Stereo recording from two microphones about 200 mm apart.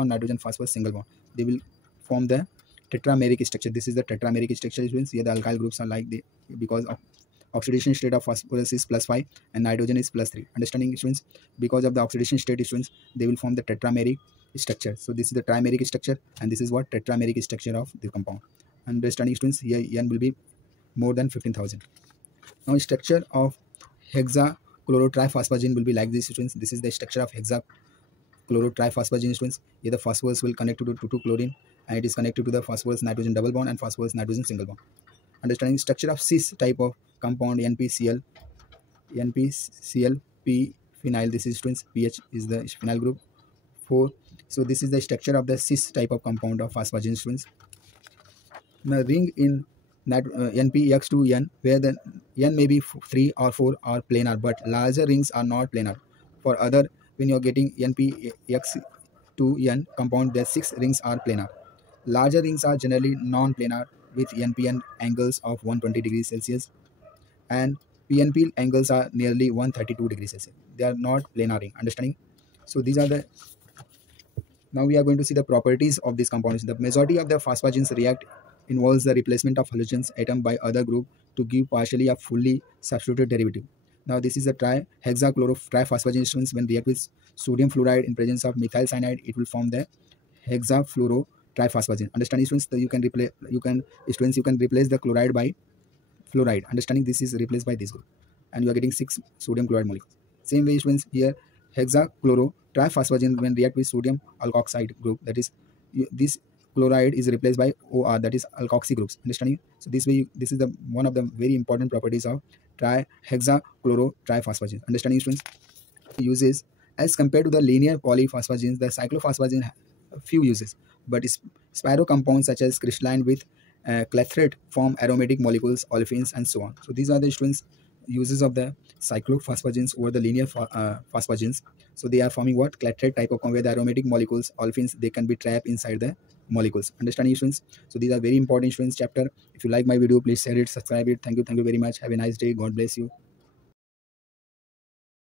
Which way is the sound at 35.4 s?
40° left (ahead or behind).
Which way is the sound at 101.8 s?
55° left (ahead or behind).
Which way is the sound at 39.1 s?
35° left (ahead or behind).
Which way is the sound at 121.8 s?
45° left (ahead or behind).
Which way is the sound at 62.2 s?
35° left (ahead or behind).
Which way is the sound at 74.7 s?
50° left (ahead or behind).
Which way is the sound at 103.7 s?
45° left (ahead or behind).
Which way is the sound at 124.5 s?
45° left (ahead or behind).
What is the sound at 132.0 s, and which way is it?
Speech, 40° left (ahead or behind).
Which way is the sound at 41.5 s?
35° left (ahead or behind).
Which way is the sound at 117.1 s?
50° left (ahead or behind).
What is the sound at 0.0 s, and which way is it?
Speech, 40° left (ahead or behind).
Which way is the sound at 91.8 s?
40° left (ahead or behind).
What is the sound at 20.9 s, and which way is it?
Speech, 45° left (ahead or behind).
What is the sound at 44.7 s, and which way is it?
Speech, 35° left (ahead or behind).